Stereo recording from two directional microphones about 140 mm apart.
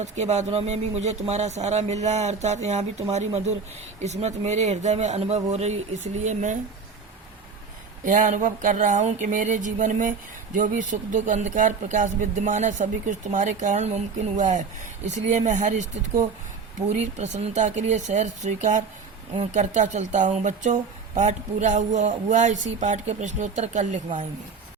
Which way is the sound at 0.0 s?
55° right (ahead or behind).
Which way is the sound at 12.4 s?
60° right (ahead or behind).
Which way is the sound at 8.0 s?
65° right (ahead or behind).